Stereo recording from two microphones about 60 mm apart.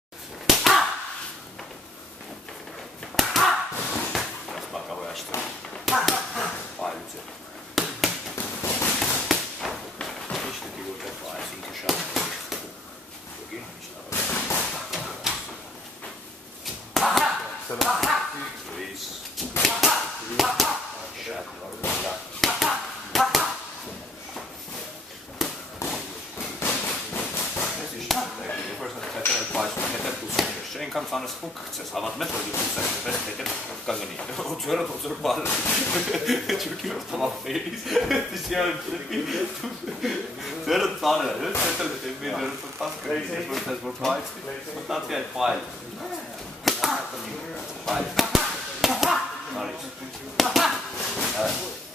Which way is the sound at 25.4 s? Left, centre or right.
Centre.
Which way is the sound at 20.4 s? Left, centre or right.
Centre.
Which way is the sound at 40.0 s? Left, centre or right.
Centre.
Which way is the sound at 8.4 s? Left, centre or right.
Left.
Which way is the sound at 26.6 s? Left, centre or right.
Left.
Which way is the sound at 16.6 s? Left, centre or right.
Centre.